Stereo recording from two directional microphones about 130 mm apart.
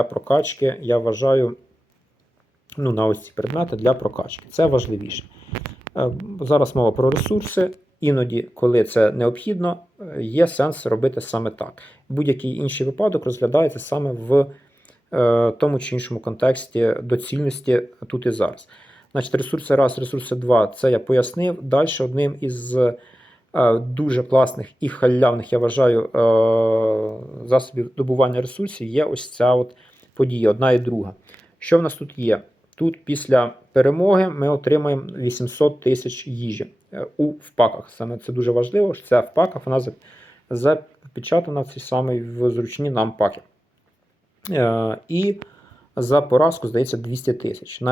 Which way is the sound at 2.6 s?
15° left (ahead or behind).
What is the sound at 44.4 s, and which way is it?
Speech, 20° left (ahead or behind).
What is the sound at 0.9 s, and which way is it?
Speech, 30° left (ahead or behind).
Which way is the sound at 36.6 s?
15° left (ahead or behind).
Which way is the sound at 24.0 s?
10° left (ahead or behind).